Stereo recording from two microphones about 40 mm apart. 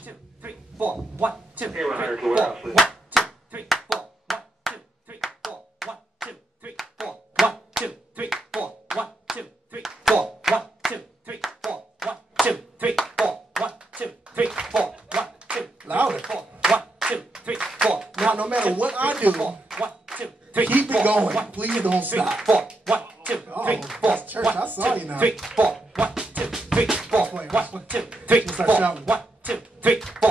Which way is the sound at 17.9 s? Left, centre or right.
Centre.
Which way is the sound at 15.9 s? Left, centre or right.
Right.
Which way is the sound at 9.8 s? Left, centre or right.
Centre.